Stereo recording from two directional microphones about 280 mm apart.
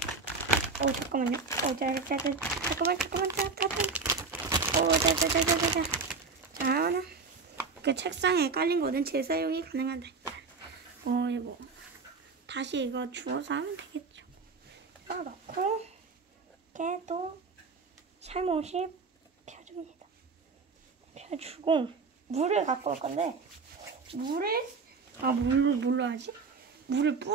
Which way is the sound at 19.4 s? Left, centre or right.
Right.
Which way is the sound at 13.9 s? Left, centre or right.
Right.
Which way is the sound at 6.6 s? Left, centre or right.
Right.